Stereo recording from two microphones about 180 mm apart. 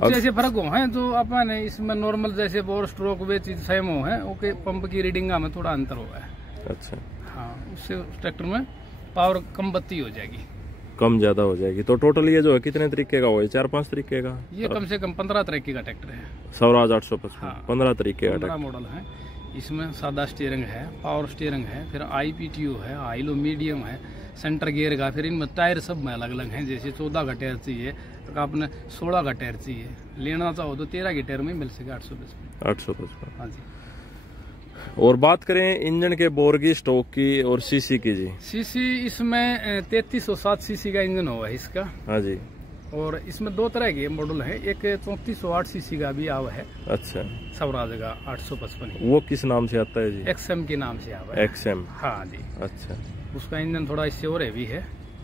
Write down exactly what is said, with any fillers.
जैसे फर्क हो है जो अपन इसमें नॉर्मल जैसे बोर स्ट्रोक वे चीज सेम हो है, ओके पंप की रीडिंग में थोड़ा अंतर हुआ है। अच्छा हाँ, उससे ट्रैक्टर में पावर कम बत्ती हो जाएगी, कम ज्यादा हो जाएगी। तो टोटल ये जो है कितने तरीके का हुआ है? चार पांच तरीके का? ये कम से कम पंद्रह तरीके का ट्रैक्टर है। स्वराज आठ सौ पचपन पंद्रह तरीके का ट्रैक्टर मॉडल है। इसमें सादा स्टीयरिंग है, पावर स्टीयरिंग है, फिर आई पी टी ओ है, हाई लो मीडियम है, सेंटर गियर का, फिर इनमें टायर सब में अलग अलग हैं। जैसे चौदह का टायर चाहिए तो आपने सोलह का टायर चाहिए, लेना चाहो तो तेरह के टायर में मिल सके आठ सौ पचपन आठ सौ पचपन हाँ जी। और बात करें इंजन के बोर की, स्टॉक की और सीसी की जी? सीसी इसमें तैतीस सौ सात सीसी का इंजन हुआ है इसका। हाँ जी। और इसमें दो तरह के मॉडल है, एक चौंतीस सौ आठ सीसी का भी आवा है। अच्छा, स्वराज का आठ सौ पचपन। वो किस नाम से आता है जी? एक्सएम के नाम से आवा है। एक्सएम हाँ जी। अच्छा, उसका इंजन थोड़ा इससे और हैवी है।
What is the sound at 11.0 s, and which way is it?
Speech, 10° left (ahead or behind).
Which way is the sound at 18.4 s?
5° left (ahead or behind).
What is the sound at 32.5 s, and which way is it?
Speech, 15° left (ahead or behind).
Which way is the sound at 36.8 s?
20° left (ahead or behind).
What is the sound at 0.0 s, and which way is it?
Speech, 10° left (ahead or behind).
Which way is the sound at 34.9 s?
20° left (ahead or behind).